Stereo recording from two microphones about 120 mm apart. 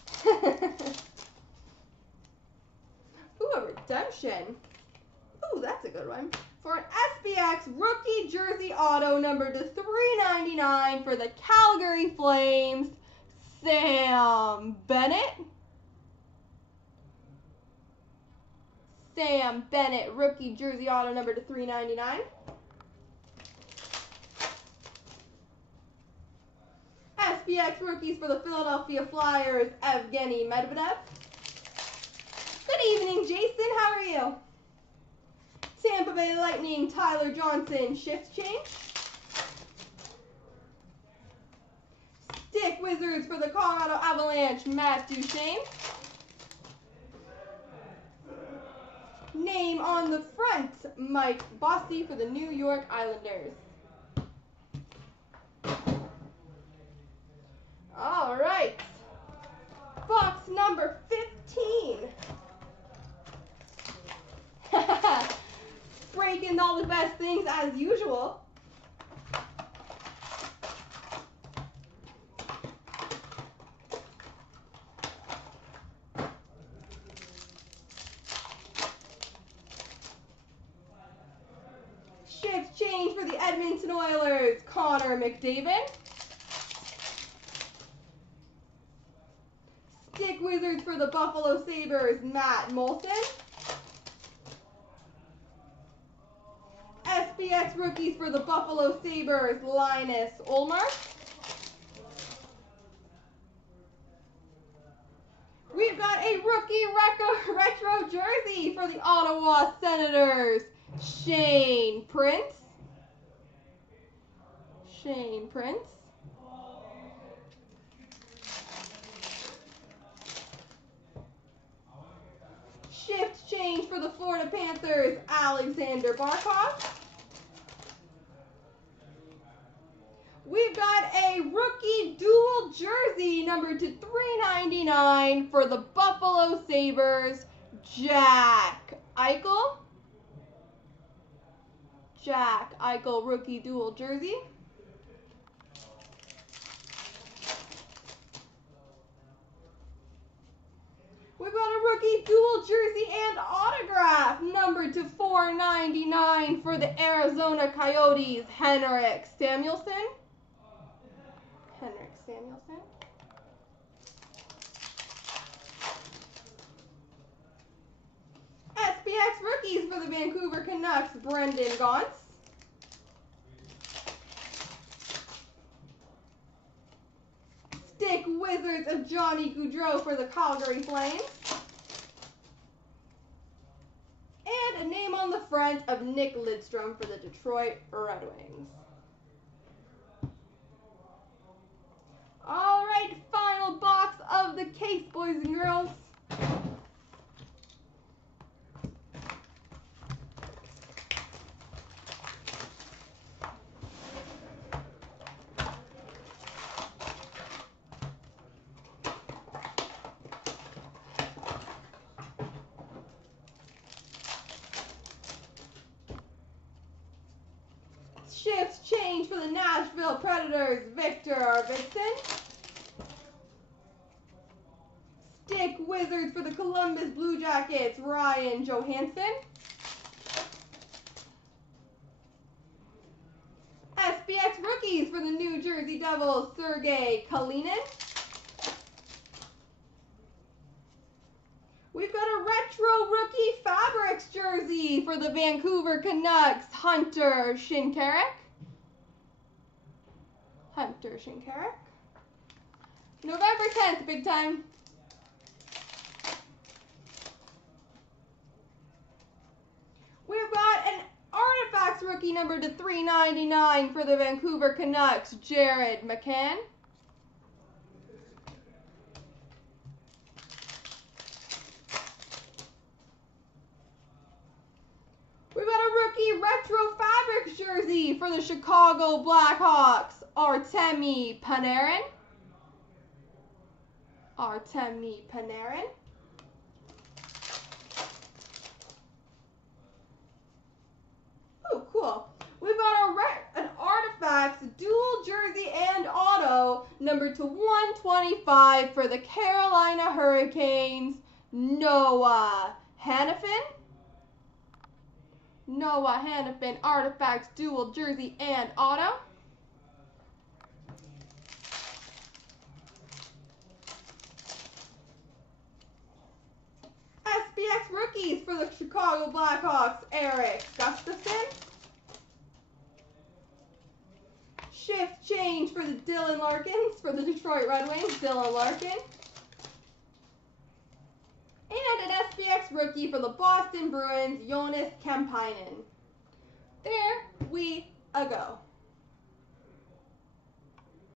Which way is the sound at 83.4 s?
25° left (ahead or behind).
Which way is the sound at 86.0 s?
5° left (ahead or behind).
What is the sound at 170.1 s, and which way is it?
A woman's voice, 25° left (ahead or behind).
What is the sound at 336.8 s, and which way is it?
A child's voice, 30° left (ahead or behind).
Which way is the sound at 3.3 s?
30° left (ahead or behind).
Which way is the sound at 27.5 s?
25° left (ahead or behind).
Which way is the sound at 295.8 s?
25° left (ahead or behind).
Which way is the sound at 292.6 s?
25° left (ahead or behind).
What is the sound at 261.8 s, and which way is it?
A woman's voice, 25° left (ahead or behind).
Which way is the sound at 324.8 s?
25° left (ahead or behind).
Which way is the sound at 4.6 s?
20° left (ahead or behind).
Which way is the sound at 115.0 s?
30° left (ahead or behind).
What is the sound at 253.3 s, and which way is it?
A woman's voice, 30° left (ahead or behind).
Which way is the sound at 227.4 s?
30° left (ahead or behind).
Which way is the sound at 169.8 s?
40° left (ahead or behind).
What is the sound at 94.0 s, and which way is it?
Typewriter, 15° left (ahead or behind).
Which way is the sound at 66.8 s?
15° left (ahead or behind).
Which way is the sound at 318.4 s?
25° left (ahead or behind).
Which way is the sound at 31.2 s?
5° left (ahead or behind).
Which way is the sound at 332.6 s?
30° left (ahead or behind).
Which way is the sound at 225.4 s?
25° left (ahead or behind).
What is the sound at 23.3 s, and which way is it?
Typewriter, 10° left (ahead or behind).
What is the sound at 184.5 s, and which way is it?
Speech, 25° left (ahead or behind).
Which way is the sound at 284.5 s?
30° left (ahead or behind).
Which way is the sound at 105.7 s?
25° left (ahead or behind).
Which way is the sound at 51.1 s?
25° left (ahead or behind).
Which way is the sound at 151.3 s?
25° left (ahead or behind).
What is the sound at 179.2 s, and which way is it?
A woman's voice, 25° left (ahead or behind).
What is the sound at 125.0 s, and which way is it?
Speech, 30° left (ahead or behind).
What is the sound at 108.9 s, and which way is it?
Speech, 25° left (ahead or behind).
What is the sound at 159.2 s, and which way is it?
Speech, 20° left (ahead or behind).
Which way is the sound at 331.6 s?
25° left (ahead or behind).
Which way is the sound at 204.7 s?
10° left (ahead or behind).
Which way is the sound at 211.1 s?
20° left (ahead or behind).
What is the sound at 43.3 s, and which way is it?
Speech, 25° left (ahead or behind).